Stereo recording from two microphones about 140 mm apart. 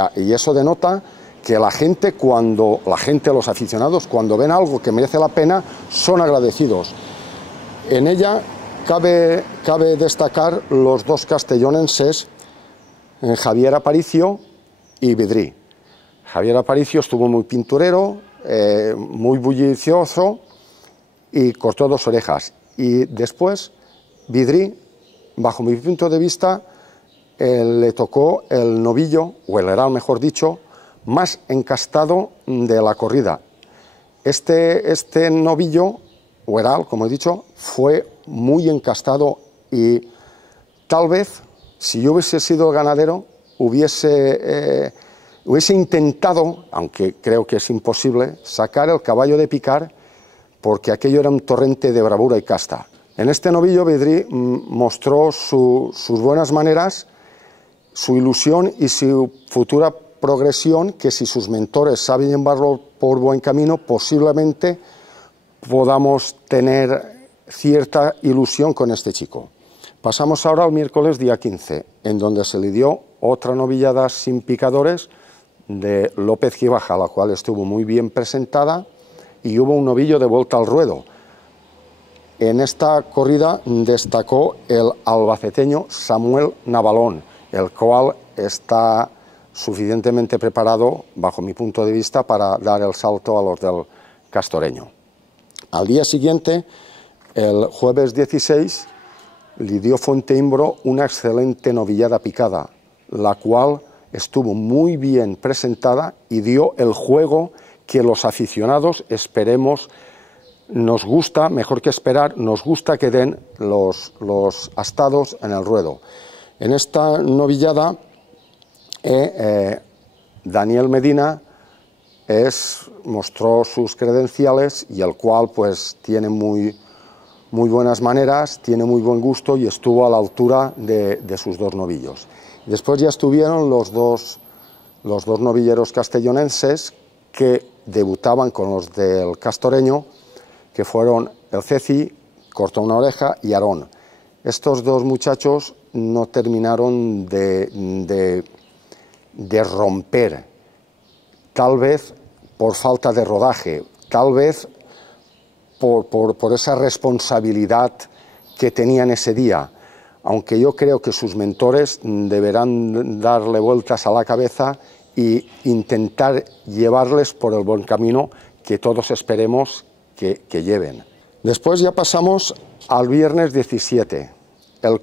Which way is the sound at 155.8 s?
35° left (ahead or behind).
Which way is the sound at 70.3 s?
15° left (ahead or behind).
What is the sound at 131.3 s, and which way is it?
Speech, 20° left (ahead or behind).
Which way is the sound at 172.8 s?
20° left (ahead or behind).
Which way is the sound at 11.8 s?
40° left (ahead or behind).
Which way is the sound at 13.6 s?
20° left (ahead or behind).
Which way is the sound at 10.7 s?
20° left (ahead or behind).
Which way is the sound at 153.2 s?
20° left (ahead or behind).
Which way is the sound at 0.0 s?
30° left (ahead or behind).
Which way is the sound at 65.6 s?
15° left (ahead or behind).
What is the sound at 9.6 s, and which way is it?
Speech, 35° left (ahead or behind).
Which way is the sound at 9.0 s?
20° left (ahead or behind).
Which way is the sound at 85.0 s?
15° left (ahead or behind).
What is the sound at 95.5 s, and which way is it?
Speech, 35° left (ahead or behind).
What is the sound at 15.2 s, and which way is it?
Speech, 20° left (ahead or behind).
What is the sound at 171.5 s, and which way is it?
A man's voice, 40° left (ahead or behind).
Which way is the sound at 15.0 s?
40° left (ahead or behind).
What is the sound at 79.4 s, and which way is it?
Speech, 15° left (ahead or behind).